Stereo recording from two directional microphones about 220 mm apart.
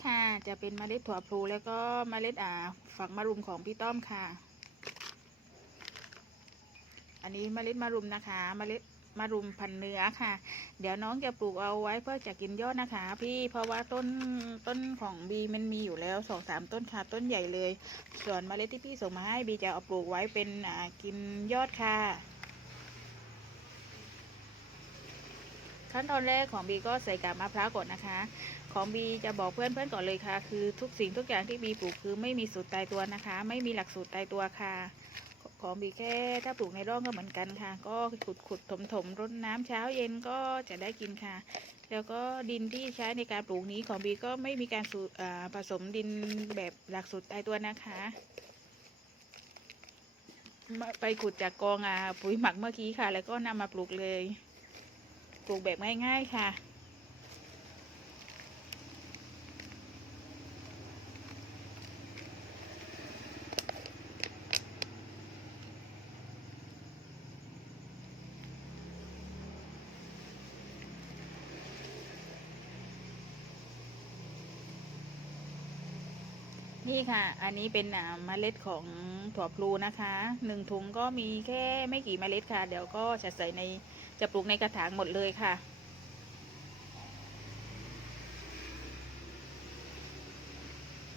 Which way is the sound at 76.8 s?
10° right (ahead or behind).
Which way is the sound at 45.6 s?
Centre (ahead or behind).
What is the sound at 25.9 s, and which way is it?
Speech, 10° right (ahead or behind).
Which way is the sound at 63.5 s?
45° right (ahead or behind).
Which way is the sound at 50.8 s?
5° right (ahead or behind).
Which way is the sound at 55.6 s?
10° right (ahead or behind).